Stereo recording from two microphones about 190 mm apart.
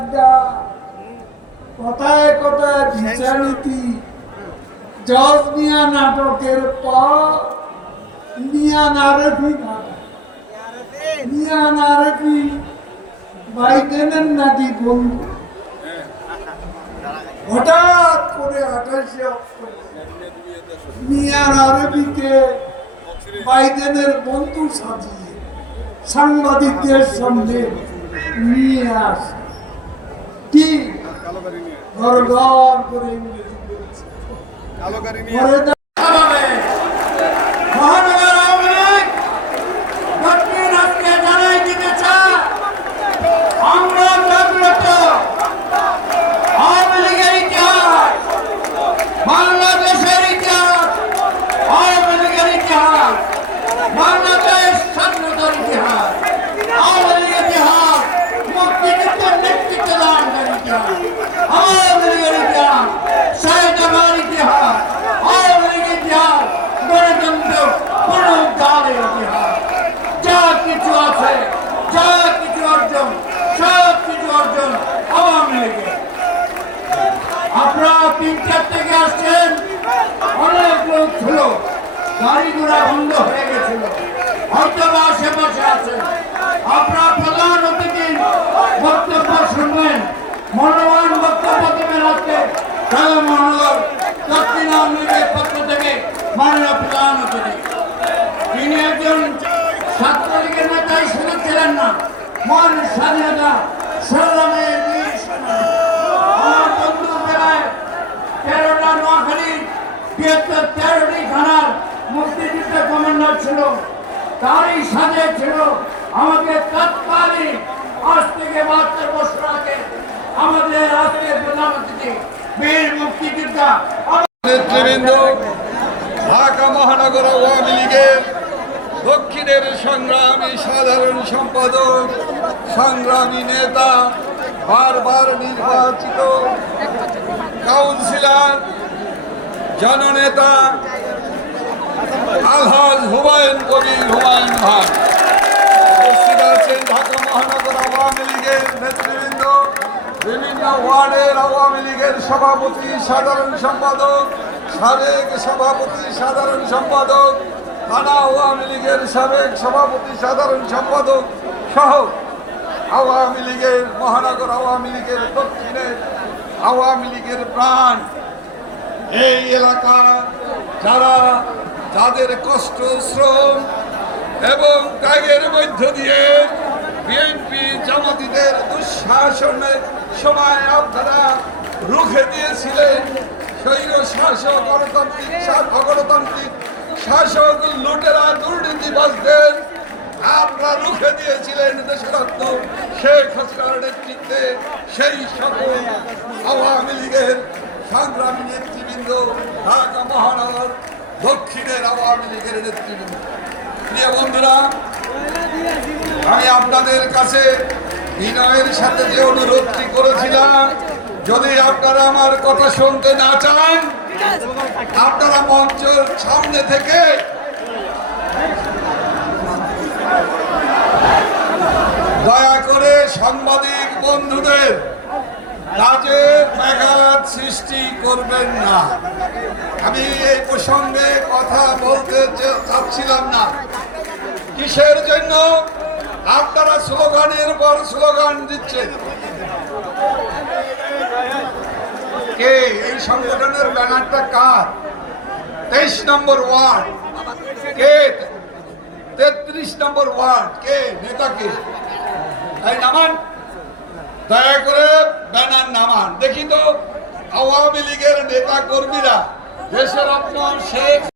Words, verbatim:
কথায় কথায় বিচারনীতি জজ মিয়া নাটকের পর মিয়া নারফি মিয়া নারফি বাইডেনের নাকি বন্ধু হঠাৎ করে আঠাশে মিয়া নারফিকে বাইডেনের বন্ধু সাজিয়ে সাংবাদিকদের সামনে নিয়ে আসে কি গড়গড় করে ইংরেজি বলছে মহানগর আওয়ামী লীগ দক্ষিণ আজকে জানাই দিতে চায় আমরা জাগ্রত আওয়ামী লীগের ইতিহাস বাংলাদেশের ইতিহাস আওয়ামী লীগের ইতিহাস বাংলাদেশ স্বাধীনতার ইতিহাস আওয়ামী লীগের ইতিহাস মুক্তিযুদ্ধের নেতৃত্ব দানকারী ইতিহাস আওয়ামী লীগের ইতিহাস শহীদ আমার ইতিহাস আওয়ামী লীগের ইতিহাস গণতন্ত্র পুনরুদ্ধারের ইতিহাস যা কিছু আছে যা কিছু অর্জন সব কিছু অর্জন আওয়ামী লীগের। আপনারা তিন চার থেকে আসছেন, অনেক লোক ছিল, গাড়ি ঘোড়া বন্ধ হয়ে গেছিল, হয়তো আশেপাশে আছেন। আপনারা প্রধান অতিথির বক্তব্য শুনবেন, মনোনয়ন বক্তব্য দেবেন। আজকে মহানগর দক্ষিণ আওয়ামী লীগের পক্ষ থেকে মাননীয় প্রধান অতিথি, তিনি একজন ছাত্রলীগের নেতাই শুধু ছিলেন না, মহান স্বাধীনতা সংগ্রামের বীর আমার বন্ধু জেলায় তেরোটা নোয়াখালীর বৃহত্তর তেরোটি থানার মুক্তিযুদ্ধ কমান্ডার ছিল। তারই সাথে ছিল আমাদের তৎকালীন আজ থেকে বাহাত্তর বছর আগে আমাদের আজকের প্রধান অতিথি বীর মুক্তিযোদ্ধা নেতৃবৃন্দ, ঢাকা মহানগর আওয়ামী লীগের দক্ষিণের সংগ্রামী সাধারণ সম্পাদক, সংগ্রামী নেতা, বারবার নির্বাচিত কাউন্সিলর, জননেতা আলহাজ হুমায়ুন কবির হুমায়ুন ভাই উপস্থিত আছেন। ঢাকা মহানগর আওয়ামী লীগের নেতৃবৃন্দ, বিভিন্ন ওয়ার্ডের আওয়ামী লীগের সভাপতি, সাধারণ সম্পাদক, সাবেক সভাপতি, সাধারণ সম্পাদক, থানা আওয়ামী লীগের সাবেক সভাপতি, সাধারণ সম্পাদক সহ আওয়ামী লীগের মহানগর আওয়ামী লীগের দক্ষিণের আওয়ামী লীগের প্রাণ, এই এলাকা যারা যাদের কষ্ট, শ্রম এবং ত্যাগের মধ্য দিয়ে বিএনপি জামাতিদের দুঃশাসনের সময় আপনারা রুখে দিয়েছিলেন। স্বৈর শাসক, গণতান্ত্রিক অগণতান্ত্রিক শাসক, লুটেরা, দুর্নীতিবাজদের আপনারা রুখে দিয়েছিলেন দেশরত্ন শেখ হাসিনার নেতৃত্বে। সেই সকল আওয়ামী লীগের সংগ্রামী নেতৃবৃন্দ, ঢাকা মহানগর দক্ষিণের আওয়ামী লীগের নেতৃবৃন্দ, প্রিয় বন্ধুরা, আমি আপনাদের কাছে বিনয়ের সাথে যে অনুরোধটি করেছিলাম, যদি আপনারা আমার কথা শুনতে না চান, আপনারা মঞ্চের সামনে থেকে দয়া করে সাংবাদিক বন্ধুদের কাজে ব্যাঘাত সৃষ্টি করবেন না। আমি এই প্রসঙ্গে কথা বলতে চাচ্ছিলাম না। কিসের জন্য আপনারা স্লোগানের পর স্লোগান দিচ্ছেন? কে এই সংগঠনের ব্যানারটা কার? তেইশ নম্বর ওয়ার্ড কে? তেত্রিশ নম্বর ওয়ার্ড কে? নেতা কে? এই নামান, দয়া করে ব্যানার নামান। দেখি তো আওয়ামী লীগের নেতা কর্মীরা দেশের আপনার শেখ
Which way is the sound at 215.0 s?
55° right (ahead or behind).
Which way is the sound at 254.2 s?
50° right (ahead or behind).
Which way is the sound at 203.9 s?
45° right (ahead or behind).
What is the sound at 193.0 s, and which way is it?
A man's voice, 50° right (ahead or behind).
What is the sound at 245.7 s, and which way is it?
Speech, 50° right (ahead or behind).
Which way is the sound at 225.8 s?
45° right (ahead or behind).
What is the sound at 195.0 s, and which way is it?
A man's voice, 55° right (ahead or behind).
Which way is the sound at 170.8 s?
50° right (ahead or behind).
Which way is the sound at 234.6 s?
50° right (ahead or behind).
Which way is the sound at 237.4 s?
50° right (ahead or behind).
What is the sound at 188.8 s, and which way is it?
A man's voice, 55° right (ahead or behind).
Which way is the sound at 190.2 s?
50° right (ahead or behind).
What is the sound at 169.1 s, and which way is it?
Music, 40° right (ahead or behind).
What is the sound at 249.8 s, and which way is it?
A man's voice, 45° right (ahead or behind).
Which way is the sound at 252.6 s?
50° right (ahead or behind).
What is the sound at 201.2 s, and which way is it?
A man's voice, 50° right (ahead or behind).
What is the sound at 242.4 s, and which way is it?
A man's voice, 55° right (ahead or behind).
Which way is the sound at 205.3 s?
60° left (ahead or behind).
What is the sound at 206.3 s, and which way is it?
A man's voice, 45° right (ahead or behind).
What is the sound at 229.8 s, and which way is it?
A man's voice, 45° right (ahead or behind).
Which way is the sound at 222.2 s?
50° right (ahead or behind).